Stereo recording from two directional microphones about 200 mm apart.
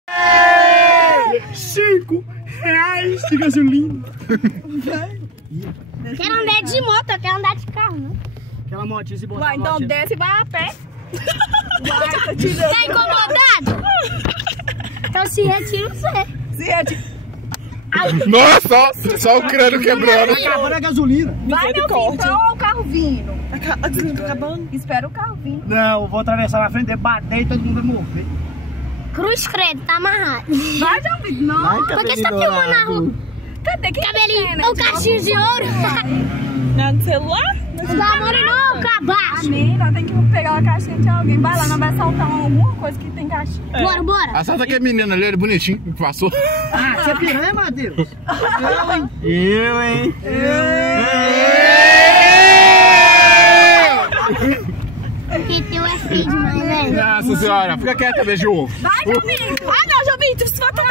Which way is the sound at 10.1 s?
35° right (ahead or behind).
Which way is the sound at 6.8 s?
25° right (ahead or behind).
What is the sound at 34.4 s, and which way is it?
Speech, 20° right (ahead or behind).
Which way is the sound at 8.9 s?
75° right (ahead or behind).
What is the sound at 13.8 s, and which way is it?
Speech, 45° right (ahead or behind).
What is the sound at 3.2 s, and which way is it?
Speech, 55° right (ahead or behind).